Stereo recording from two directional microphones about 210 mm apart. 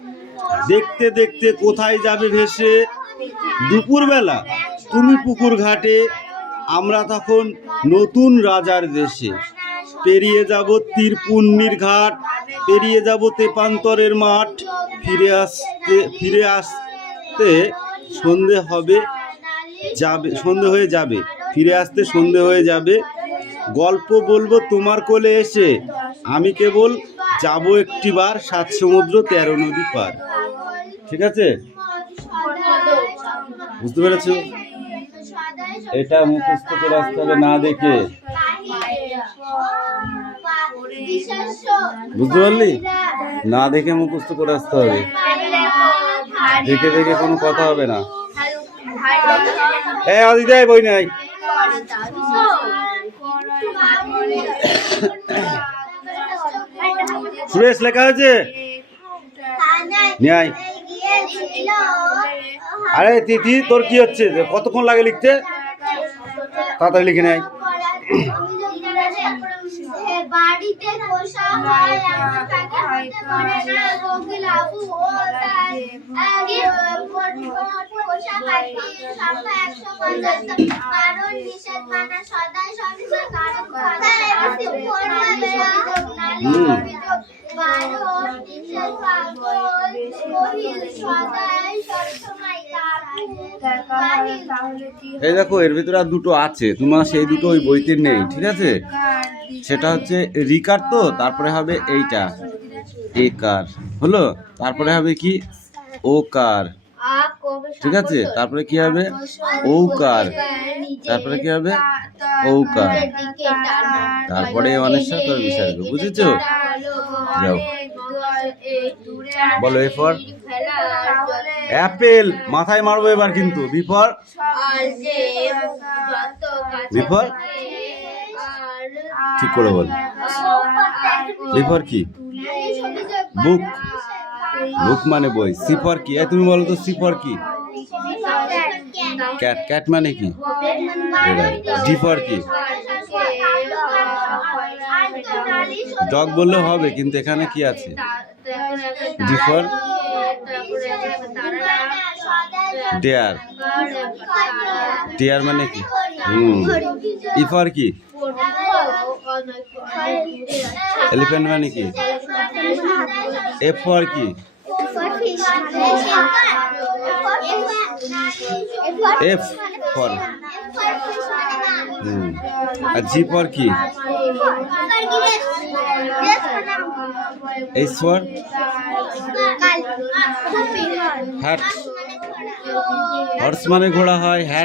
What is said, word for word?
দেখতে দেখতে কোথায় যাবে ভেসে, দুপুরবেলা তুমি পুকুর ঘাটে, আমরা তখন নতুন রাজার দেশে। পেরিয়ে যাব তীরপুণ্যির ঘাট, পেরিয়ে যাব তেপান্তরের মাঠ, ফিরে আসতে ফিরে আসতে সন্ধে হবে যাবে সন্ধে হয়ে যাবে ফিরে আসতে সন্ধে হয়ে যাবে। গল্প বলবো তোমার কোলে এসে, আমি কেবল যাব একটিবার সাত সমুদ্র তেরো নদী পার। ঠিক আছে, বুঝতে পেরেছো? এটা মুখস্থ করে আসতে হবে না দেখে, বুঝতে পারলি? না দেখে মুখস্থ করে আসতে হবে, দেখে দেখে কোনো কথা হবে না। এই আদিদাই বই নাই, সুরেশ লেখা হয়েছে নিয়াই। আরে তিথি তোর কি হচ্ছে, কতক্ষণ লাগে লিখতে? তাড়াতাড়ি লিখে নেয়। এই দেখো এর ভিতরে আর দুটো আছে, তোমার সেই দুটো ওই বইতে নেই। ঠিক আছে, সেটা হচ্ছে রিকার, তো তারপরে হবে এইটা একার হলো, তারপরে হবে কি ওকার। ঠিক আছে, তারপরে কি হবে ঔকার, তারপরে কি হবে ঔকার, তারপরে অনেক সাথে বিসর্গ। বুঝেছো? যাও বলো। এ ফর অ্যাপেল, মাথায় মারবো এবার কিন্তু। বি ফর বি ফর ঠিক করে বল। বি ফর কি? বুক, বুক মানে বই। সি ফর কি? তুমি বলো তো সি ফর কি? ক্যাট, ক্যাট মানে কি? ডি ফর কি? ডগ বললে হবে, কিন্তু এখানে কি আছে? ডি ফর ডেয়ার, ডেয়ার মানে কি? হুম। ই ফর কি? এলিফ্যান্ট মানে কি? এফ ফর কি? F for. Hmm. R G for কি? এইচ ফর হ্যাট, হর্স মানে ঘোড়া হয়। হ্যাট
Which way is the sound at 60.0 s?
5° left (ahead or behind).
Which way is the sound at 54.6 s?
20° left (ahead or behind).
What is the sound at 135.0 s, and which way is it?
Speech, 30° left (ahead or behind).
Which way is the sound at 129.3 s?
20° left (ahead or behind).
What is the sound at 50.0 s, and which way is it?
A man's voice, 5° left (ahead or behind).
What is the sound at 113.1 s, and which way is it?
A child's voice, 35° left (ahead or behind).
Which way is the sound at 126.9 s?
20° left (ahead or behind).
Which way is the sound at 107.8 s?
20° left (ahead or behind).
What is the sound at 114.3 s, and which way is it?
A man's voice, 15° left (ahead or behind).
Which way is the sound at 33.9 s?
20° left (ahead or behind).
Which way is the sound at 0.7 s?
30° left (ahead or behind).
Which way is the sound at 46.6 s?
5° left (ahead or behind).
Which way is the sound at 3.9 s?
35° left (ahead or behind).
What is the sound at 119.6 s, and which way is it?
Speech, 20° left (ahead or behind).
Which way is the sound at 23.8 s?
35° left (ahead or behind).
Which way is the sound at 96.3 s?
5° left (ahead or behind).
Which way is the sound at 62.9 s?
Centre (ahead or behind).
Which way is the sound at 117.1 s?
20° left (ahead or behind).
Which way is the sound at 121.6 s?
10° left (ahead or behind).